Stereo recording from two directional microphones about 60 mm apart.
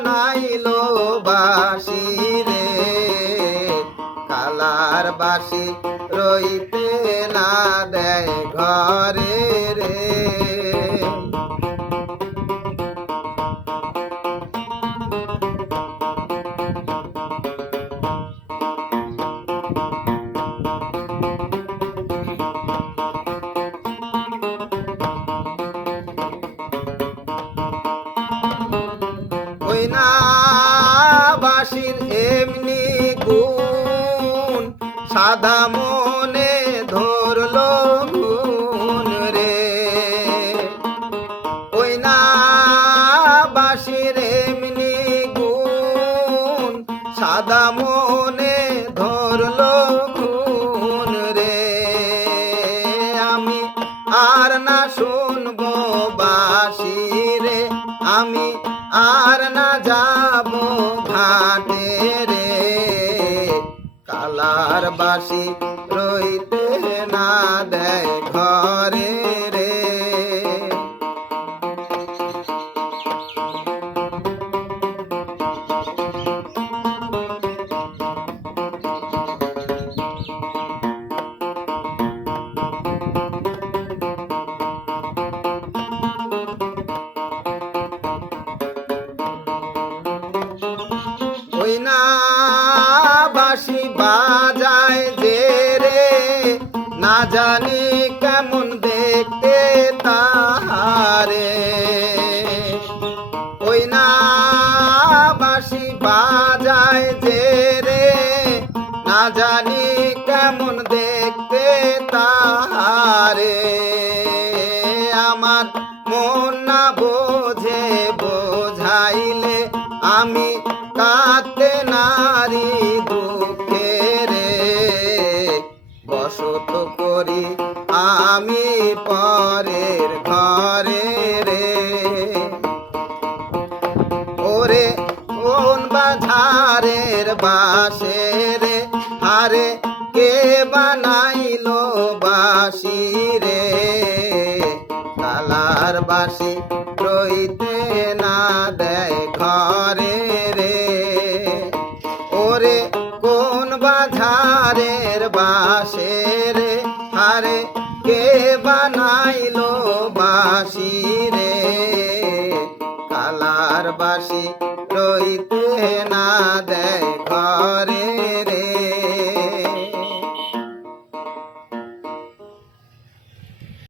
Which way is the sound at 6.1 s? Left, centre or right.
Right.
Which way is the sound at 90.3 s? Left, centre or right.
Left.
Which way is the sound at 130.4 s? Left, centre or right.
Right.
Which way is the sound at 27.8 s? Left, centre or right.
Left.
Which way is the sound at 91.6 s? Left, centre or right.
Right.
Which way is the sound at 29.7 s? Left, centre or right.
Right.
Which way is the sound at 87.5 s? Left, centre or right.
Left.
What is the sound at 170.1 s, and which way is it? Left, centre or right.
Music, left.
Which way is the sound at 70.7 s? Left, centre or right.
Left.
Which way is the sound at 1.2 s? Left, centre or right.
Right.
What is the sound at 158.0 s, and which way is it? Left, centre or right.
Music, right.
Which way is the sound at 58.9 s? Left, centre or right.
Right.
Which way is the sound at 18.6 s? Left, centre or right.
Left.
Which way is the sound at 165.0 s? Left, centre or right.
Right.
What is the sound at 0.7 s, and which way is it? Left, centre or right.
Mantra, right.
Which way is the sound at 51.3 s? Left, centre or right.
Right.